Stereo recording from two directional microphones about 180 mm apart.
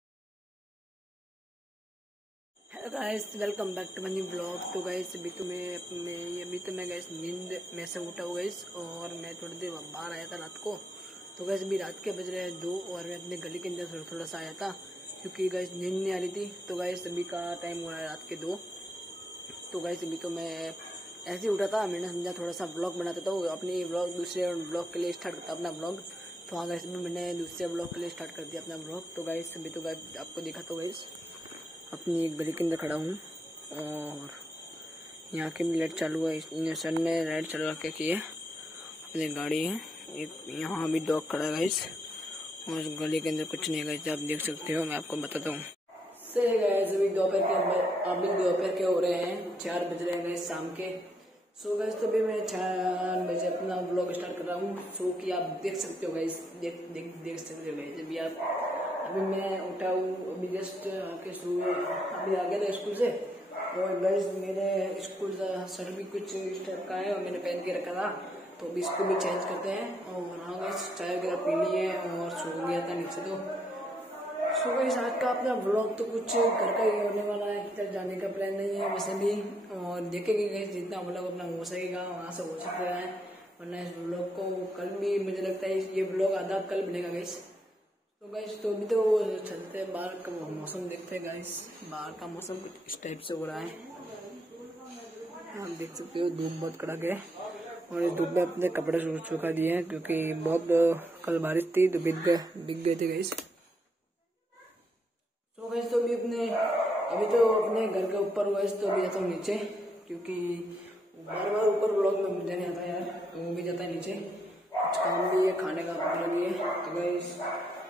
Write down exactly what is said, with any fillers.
Hello guys, welcome back to my new blog. तो guys अभी तो मैं अपने अभी तो मैं गाइस नींद में से उठा हुआ गाइस, और मैं थोड़ी देर बाहर आया था रात को। तो गाइस अभी रात के बज रहे हैं दो, और मैं अपने गली के अंदर थोड़ा थोड़ा सा आया था क्योंकि गाइस नींद नहीं आ रही थी। तो गाइस अभी का टाइम हो रहा है रात के दो। तो गाइस अभी तो मैं ऐसे ही उठा था, मैंने समझा थोड़ा सा ब्लॉग बनाता था, अपनी ब्लॉग दूसरे ब्लॉग के लिए स्टार्ट करता अपना ब्लॉग। तो हाँ गाइस अभी मैंने दूसरे ब्लॉग के लिए स्टार्ट कर दिया अपना ब्लॉग। तो गाइस अभी तो गाइस आपको दिखा तो गाइस अपनी एक गली के अंदर खड़ा हूँ, और यहाँ की भी लाइट चालू है। इन सर ने लाइट चालू रख के की है, अपनी गाड़ी है एक, यहाँ भी डॉग खड़ा है गाइस, और उस गली के अंदर कुछ नहीं है गाइस, आप देख सकते हो। मैं आपको बताता हूँ। सही गाइस अभी दोपहर के अभी दोपहर के हो रहे हैं, चार बज रहे हैं गाइस शाम के। सो गाइस तो अभी मैं चार बजे अपना ब्लॉग स्टार्ट कर रहा हूँ। सो कि आप देख सकते हो गाइस, देख देख देख सकते हो गाइस। अभी आप अभी मैं उठा हूँ, अभी जस्ट आके सुबह अभी आ गया था स्कूल से, और गाइस मेरे स्कूल का सर भी कुछ इस टाइप का है और मैंने पहन के रखा था, तो अभी इसको भी चेंज करते हैं। और हाँ गाइस चाय वगैरह पी ली है और सो गया था नीचे। तो सो गाइस आज का अपना ब्लॉग तो कुछ घर का ही होने वाला है, किधर जाने का प्लान नहीं है वैसे भी, और देखेंगे गाइस जितना ब्लॉग अपना हो सकेगा वहाँ से हो सकता है, वरना इस ब्लॉग को कल भी मुझे लगता है ये ब्लॉग आधा कल बनेगा गाइस। तो गाइस तो अभी तो चलते हैं बाहर का मौसम देखते हैं गाइस। बाहर का मौसम कुछ इस टाइप से हो रहा है, आप देख सकते हो धूप बहुत कड़क है, और इस धूप में अपने कपड़े सुखा दिए हैं क्योंकि बहुत कल बारिश थी तो बिक गए बिक गए थे गाइस। तो गाइस तो अभी अपने अभी तो अपने घर के ऊपर हुआ तो अभी जाता हूँ नीचे, क्योंकि बार बार ऊपर ब्लॉग में मजा नहीं आता यार, तो वो भी जाता है नीचे, कुछ काम भी है, खाने का भी है। तो गाइस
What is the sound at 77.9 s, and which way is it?
Speech, 10° right (ahead or behind).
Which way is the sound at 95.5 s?
15° right (ahead or behind).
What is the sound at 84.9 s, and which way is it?
A man's voice, centre (ahead or behind).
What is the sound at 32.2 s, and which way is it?
Speech, 10° right (ahead or behind).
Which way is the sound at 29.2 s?
10° left (ahead or behind).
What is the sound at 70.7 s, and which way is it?
A man's voice, centre (ahead or behind).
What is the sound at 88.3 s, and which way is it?
A man's voice, centre (ahead or behind).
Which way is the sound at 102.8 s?
35° right (ahead or behind).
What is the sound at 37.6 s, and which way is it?
Speech, 5° left (ahead or behind).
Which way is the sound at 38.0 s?
10° right (ahead or behind).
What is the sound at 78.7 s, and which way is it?
A man's voice, centre (ahead or behind).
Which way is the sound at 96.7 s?
15° right (ahead or behind).